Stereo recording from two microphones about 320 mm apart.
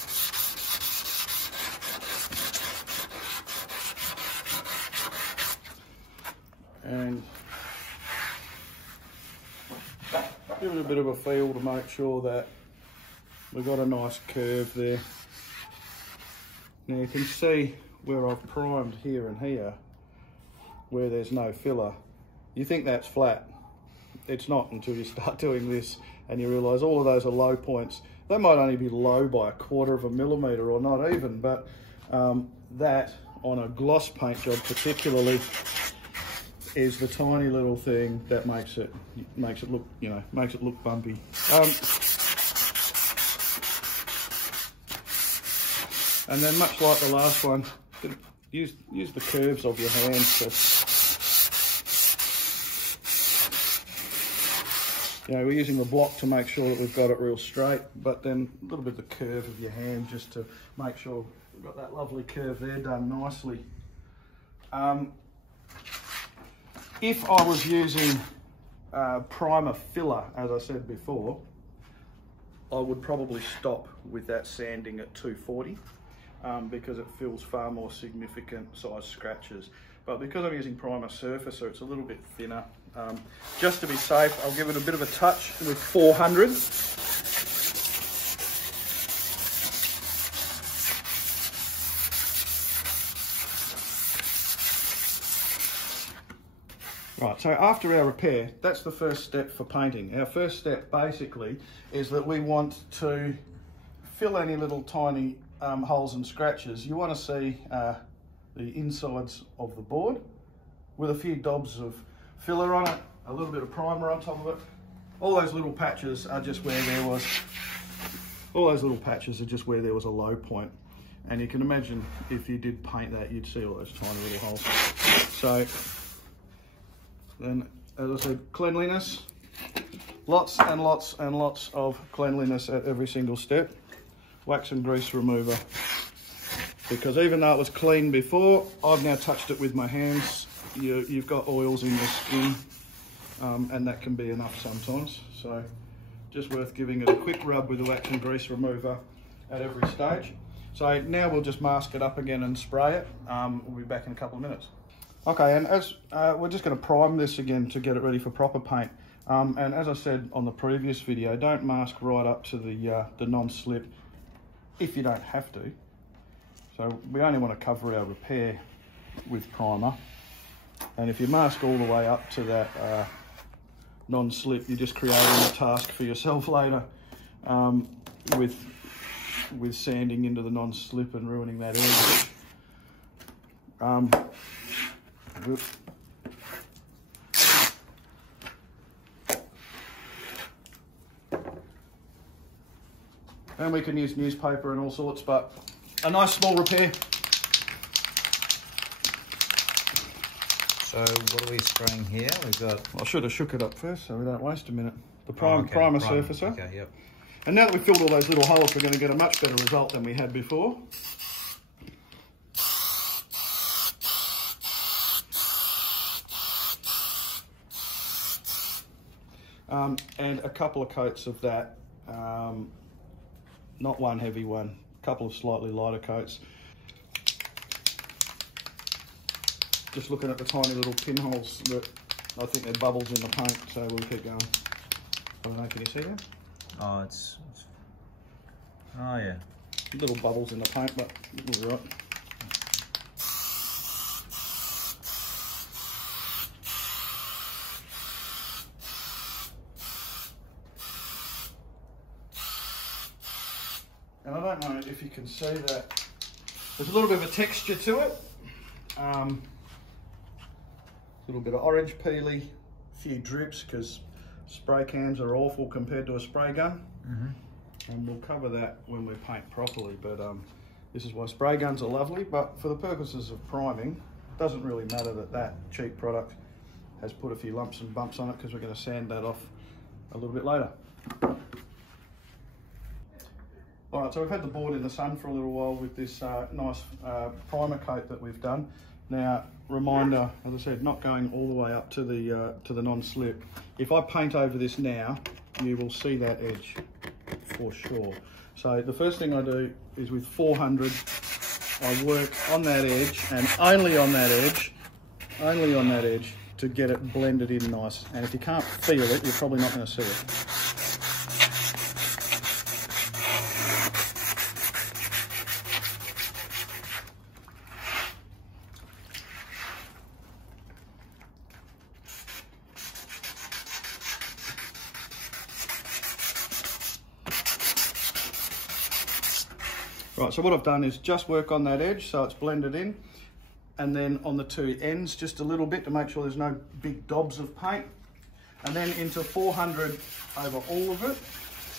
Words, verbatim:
And give it a bit of a feel to make sure that we've got a nice curve there. Now you can see where I've primed here and here, where there's no filler. You think that's flat. It's not until you start doing this and you realise all of those are low points. They might only be low by a quarter of a millimetre or not even, but um, that on a gloss paint job particularly is the tiny little thing that makes it makes it look, you know, makes it look bumpy. Um, and then much like the last one, use use the curves of your hands to, you know, we're using the block to make sure that we've got it real straight, but then a little bit of the curve of your hand just to make sure we've got that lovely curve there done nicely. Um, If I was using uh, primer filler, as I said before, I would probably stop with that sanding at two forty um, because it fills far more significant size scratches. But because I'm using primer surfacer, it's a little bit thinner. Um, just to be safe, I'll give it a bit of a touch with four hundred. Right, so after our repair, that's the first step for painting. Our first step basically is that we want to fill any little tiny um, holes and scratches. You want to see uh, the insides of the board with a few dobs of filler on it, a little bit of primer on top of it. All those little patches are just where there was, all those little patches are just where there was a low point. And you can imagine if you did paint that, you'd see all those tiny little holes. So, then, as I said, cleanliness, lots and lots and lots of cleanliness at every single step. Wax and grease remover, because even though it was clean before, I've now touched it with my hands. You, you've got oils in the skin, um, and that can be enough sometimes. So, just worth giving it a quick rub with the wax and grease remover at every stage. So now we'll just mask it up again and spray it. Um, we'll be back in a couple of minutes. Okay, and as uh, we're just going to prime this again to get it ready for proper paint. Um, and as I said on the previous video, don't mask right up to the, uh, the non-slip if you don't have to. So we only want to cover our repair with primer. And if you mask all the way up to that uh, non-slip, you're just creating a task for yourself later um, with, with sanding into the non-slip and ruining that area. Um, Oops. And we can use newspaper and all sorts, but a nice small repair. So what are we spraying here? We've got... I should have shook it up first so we don't waste a minute. The prime, oh, okay. primer Prime. surfacer. Okay, yep. And now that we've filled all those little holes, we're going to get a much better result than we had before. Um, and a couple of coats of that. Um, Not one heavy one, a couple of slightly lighter coats. Just looking at the tiny little pinholes that I think they're bubbles in the paint, so we'll keep going. I don't know, can you see that? Oh, it's, it's oh yeah. Little bubbles in the paint, but we're right. And I don't know if you can see that there's a little bit of a texture to it. Um, a little bit of orange peely, a few drips because spray cans are awful compared to a spray gun. Mm-hmm. And we'll cover that when we paint properly. But um, this is why spray guns are lovely. But for the purposes of priming, it doesn't really matter that that cheap product has put a few lumps and bumps on it because we're going to sand that off a little bit later. All right, so we've had the board in the sun for a little while with this uh, nice uh, primer coat that we've done. Now, reminder, as I said, not going all the way up to the uh, to the non-slip. If I paint over this now, you will see that edge for sure. So the first thing I do is with four hundred, I work on that edge and only on that edge, only on that edge to get it blended in nice. And if you can't feel it, you're probably not going to see it. Right, so what I've done is just work on that edge so it's blended in, and then on the two ends just a little bit to make sure there's no big dobs of paint, and then into four hundred over all of it.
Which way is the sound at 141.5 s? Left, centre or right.
Left.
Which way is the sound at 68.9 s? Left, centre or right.
Centre.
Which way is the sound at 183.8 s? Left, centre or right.
Left.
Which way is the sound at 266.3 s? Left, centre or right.
Left.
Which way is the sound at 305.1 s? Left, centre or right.
Left.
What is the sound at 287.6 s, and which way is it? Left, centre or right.
Speech, centre.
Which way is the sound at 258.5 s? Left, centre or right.
Left.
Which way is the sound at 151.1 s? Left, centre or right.
Centre.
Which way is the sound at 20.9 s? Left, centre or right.
Left.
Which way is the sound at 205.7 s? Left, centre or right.
Left.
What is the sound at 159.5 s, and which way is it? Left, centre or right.
Speech, left.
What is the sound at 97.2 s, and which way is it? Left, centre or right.
Speech, left.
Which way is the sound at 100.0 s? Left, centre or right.
Left.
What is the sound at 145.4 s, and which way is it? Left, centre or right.
Speech, left.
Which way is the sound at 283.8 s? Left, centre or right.
Centre.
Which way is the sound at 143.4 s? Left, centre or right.
Left.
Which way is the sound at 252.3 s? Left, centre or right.
Centre.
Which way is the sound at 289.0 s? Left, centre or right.
Centre.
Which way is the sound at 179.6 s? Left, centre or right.
Centre.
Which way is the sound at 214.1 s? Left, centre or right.
Centre.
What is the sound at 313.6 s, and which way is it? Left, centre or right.
Sanding, centre.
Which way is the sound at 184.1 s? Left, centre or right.
Centre.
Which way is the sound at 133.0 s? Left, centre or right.
Centre.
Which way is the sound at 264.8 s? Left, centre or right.
Left.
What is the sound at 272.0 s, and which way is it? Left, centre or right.
Speech, centre.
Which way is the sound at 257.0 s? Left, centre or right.
Centre.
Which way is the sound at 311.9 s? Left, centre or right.
Centre.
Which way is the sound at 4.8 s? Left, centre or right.
Centre.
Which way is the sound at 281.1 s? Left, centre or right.
Centre.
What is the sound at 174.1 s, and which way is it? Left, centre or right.
Speech, left.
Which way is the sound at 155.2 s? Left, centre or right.
Left.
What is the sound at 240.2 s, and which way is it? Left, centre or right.
Typing, left.